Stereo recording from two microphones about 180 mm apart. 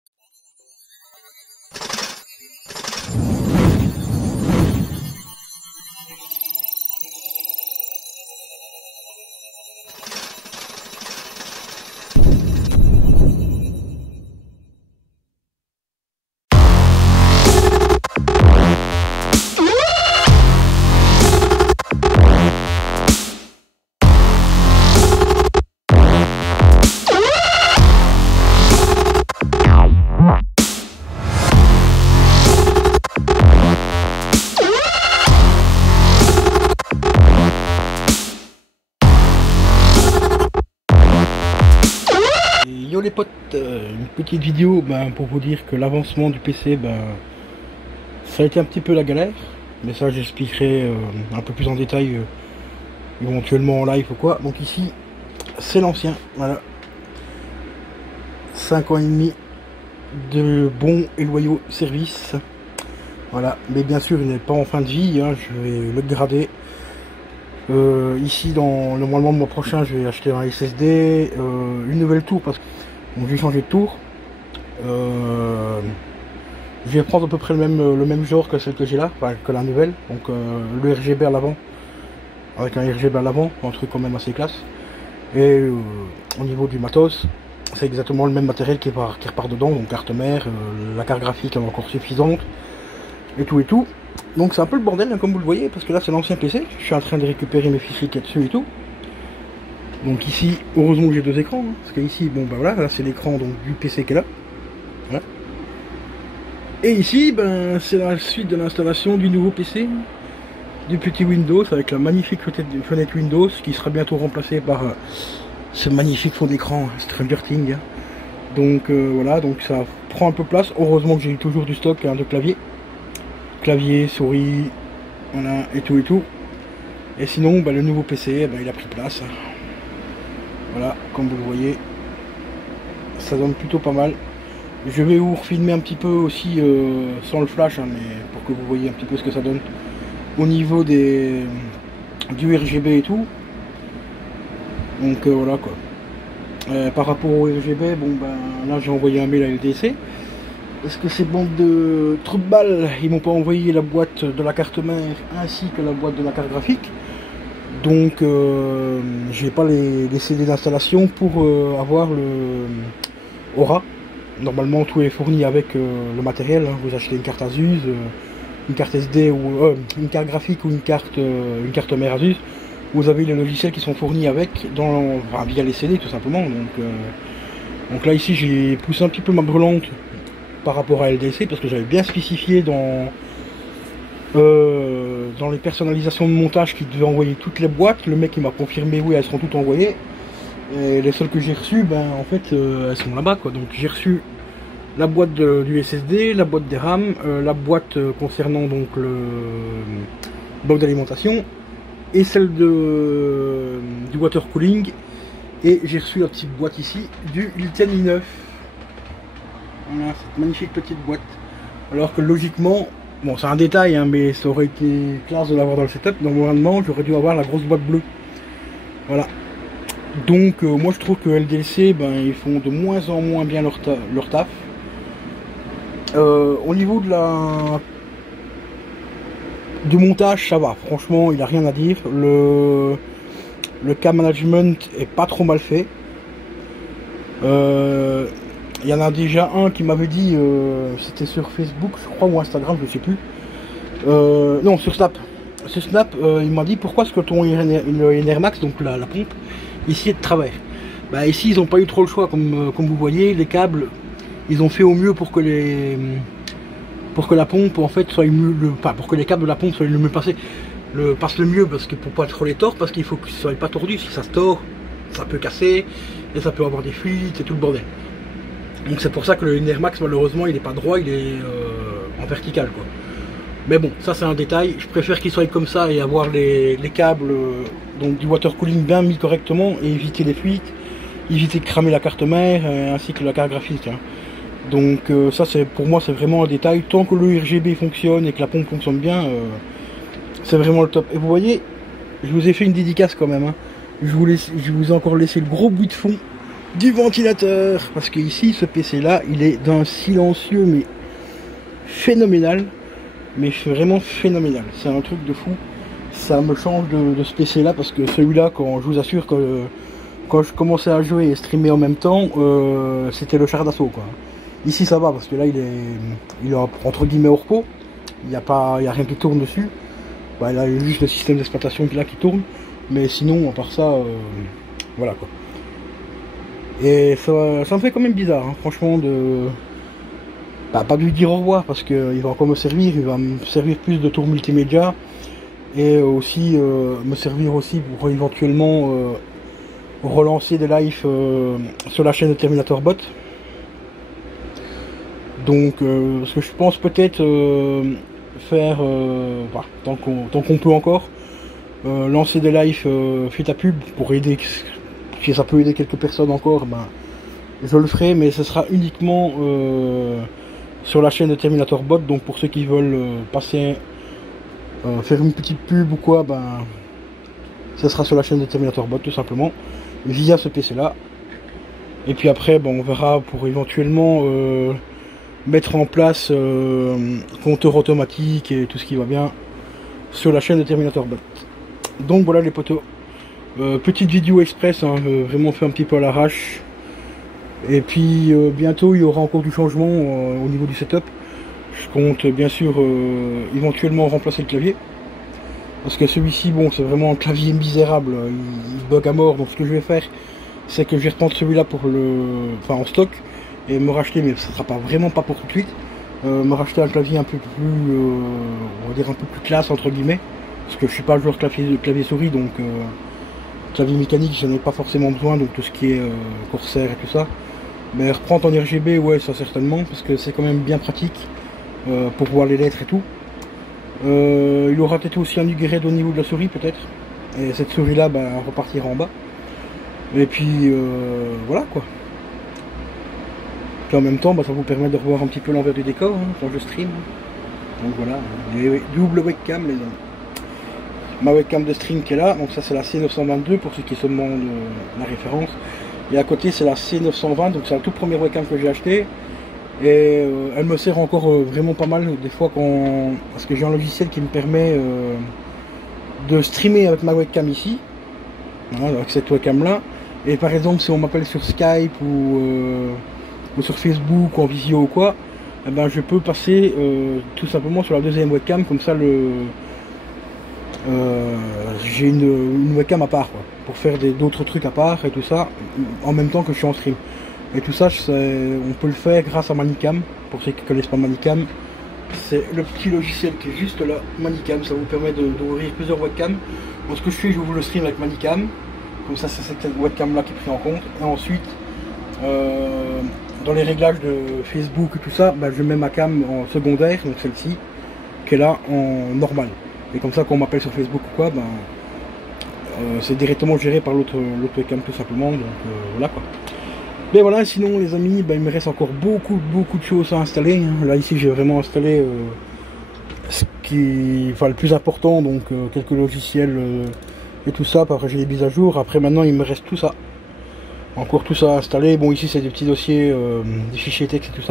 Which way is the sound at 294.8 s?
30° right (ahead or behind).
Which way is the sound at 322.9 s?
25° left (ahead or behind).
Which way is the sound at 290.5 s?
5° left (ahead or behind).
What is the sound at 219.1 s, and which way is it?
Speech, 10° left (ahead or behind).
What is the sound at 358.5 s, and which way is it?
Speech, centre (ahead or behind).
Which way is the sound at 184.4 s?
5° left (ahead or behind).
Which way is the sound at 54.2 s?
15° left (ahead or behind).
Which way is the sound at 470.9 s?
20° left (ahead or behind).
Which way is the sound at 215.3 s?
20° left (ahead or behind).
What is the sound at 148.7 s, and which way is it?
Speech, 15° left (ahead or behind).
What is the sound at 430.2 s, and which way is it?
Speech, 10° left (ahead or behind).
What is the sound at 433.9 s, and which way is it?
Speech, 15° left (ahead or behind).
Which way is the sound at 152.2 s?
15° left (ahead or behind).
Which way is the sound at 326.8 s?
15° left (ahead or behind).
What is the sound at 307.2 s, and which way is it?
Speech, 35° left (ahead or behind).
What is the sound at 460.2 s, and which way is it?
Speech, 15° left (ahead or behind).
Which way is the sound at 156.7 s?
15° left (ahead or behind).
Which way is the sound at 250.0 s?
Centre (ahead or behind).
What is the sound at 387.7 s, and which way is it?
Speech, 20° right (ahead or behind).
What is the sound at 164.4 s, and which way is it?
Speech, 5° left (ahead or behind).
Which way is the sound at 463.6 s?
20° left (ahead or behind).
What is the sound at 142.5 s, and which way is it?
Speech, 10° left (ahead or behind).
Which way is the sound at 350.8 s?
15° left (ahead or behind).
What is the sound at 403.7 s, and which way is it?
Speech, 15° left (ahead or behind).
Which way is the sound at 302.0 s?
5° right (ahead or behind).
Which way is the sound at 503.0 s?
15° left (ahead or behind).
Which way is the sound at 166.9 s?
20° left (ahead or behind).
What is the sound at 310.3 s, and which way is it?
Speech, 10° left (ahead or behind).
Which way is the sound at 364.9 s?
20° left (ahead or behind).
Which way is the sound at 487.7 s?
5° left (ahead or behind).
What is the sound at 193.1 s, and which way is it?
A man's voice, 10° left (ahead or behind).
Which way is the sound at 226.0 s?
10° left (ahead or behind).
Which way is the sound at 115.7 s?
30° left (ahead or behind).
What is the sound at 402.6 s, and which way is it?
Speech, 25° left (ahead or behind).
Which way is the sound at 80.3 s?
Centre (ahead or behind).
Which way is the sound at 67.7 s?
5° left (ahead or behind).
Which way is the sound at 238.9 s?
Centre (ahead or behind).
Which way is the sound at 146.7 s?
5° left (ahead or behind).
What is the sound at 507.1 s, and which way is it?
A man's voice, centre (ahead or behind).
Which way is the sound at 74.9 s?
5° right (ahead or behind).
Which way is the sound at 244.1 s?
15° left (ahead or behind).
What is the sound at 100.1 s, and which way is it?
Speech, 10° left (ahead or behind).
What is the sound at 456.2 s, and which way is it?
Mantra, 15° left (ahead or behind).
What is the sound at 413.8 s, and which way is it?
Speech, 25° left (ahead or behind).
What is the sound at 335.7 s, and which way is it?
Speech, 5° left (ahead or behind).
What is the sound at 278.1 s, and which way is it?
Speech, centre (ahead or behind).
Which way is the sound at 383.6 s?
5° left (ahead or behind).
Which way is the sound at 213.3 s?
Centre (ahead or behind).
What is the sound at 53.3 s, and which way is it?
Speech, centre (ahead or behind).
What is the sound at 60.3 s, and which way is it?
Speech, 10° left (ahead or behind).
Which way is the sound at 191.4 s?
25° left (ahead or behind).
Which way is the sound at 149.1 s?
Centre (ahead or behind).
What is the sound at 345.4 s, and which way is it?
Speech, 20° left (ahead or behind).